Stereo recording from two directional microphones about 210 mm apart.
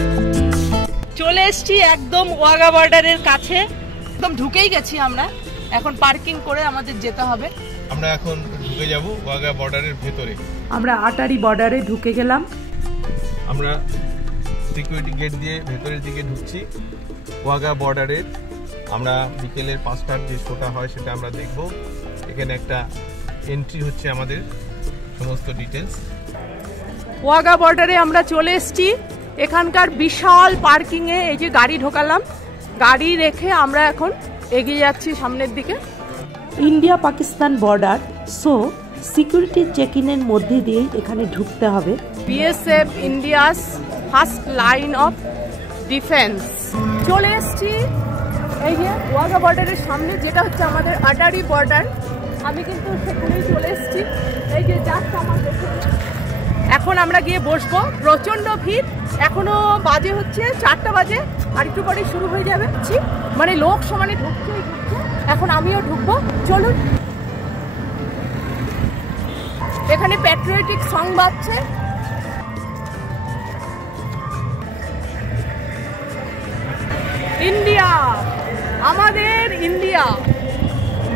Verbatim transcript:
চলে এসেছি একদম ওয়াগা বর্ডারের কাছে, একদম ঢুকেই গেছি আমরা। এখন পার্কিং করে আমাদের যেতে হবে। আমরা এখন ঢুকে যাব ওয়াগা বর্ডারের ভেতরে। আমরা আটারি বর্ডারে ঢুকে গেলাম। আমরা সিকিউরিটি গেট দিয়ে ভেতরের দিকে ঢুকছি ওয়াগা বর্ডারের। আমরা বিকেলের পাঁচটার যে শোটা হয় সেটা আমরা দেখব। এখানে একটা এন্ট্রি হচ্ছে আমাদের সমস্ত ডিটেলস। ওয়াগা বর্ডারে আমরা চলে এসেছি। এখানকার বিশাল পার্কিংয়ে এই যে গাড়ি ঢোকালাম, গাড়ি রেখে আমরা এখন এগিয়ে যাচ্ছি সামনের দিকে। India Pakistan border, so security check ইনের মধ্যে দিয়ে এখানে ঢুকতে হবে। BSF India's first line of defence. চলে এসেছি এই যে ওয়াগা বর্ডারের সামনে, যেটা হচ্ছে আমাদের আটারি বর্ডার। আমি কিন্তু সেখানেই চলে এসেছি। এই যে যাচ্ছে আমাদের, এখন আমরা গিয়ে বসবো। প্রচন্ড ভিড়, এখনো বাজে হচ্ছে চারটা বাজে, আর একটু পরে শুরু হয়ে যাবে। মানে লোক সমানে ঢুকছে ঢুকছে এখন আমিও ঢুকবো, চলুন। এখানে প্যাট্রিয়টিক সং বাজছে। ইন্ডিয়া, আমাদের ইন্ডিয়া।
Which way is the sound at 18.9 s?
30° right (ahead or behind).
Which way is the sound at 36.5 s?
5° right (ahead or behind).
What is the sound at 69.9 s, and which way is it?
Speech, 10° left (ahead or behind).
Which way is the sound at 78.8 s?
10° right (ahead or behind).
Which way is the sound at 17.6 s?
20° right (ahead or behind).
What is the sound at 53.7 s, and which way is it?
Speech, 10° left (ahead or behind).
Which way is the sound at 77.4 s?
Centre (ahead or behind).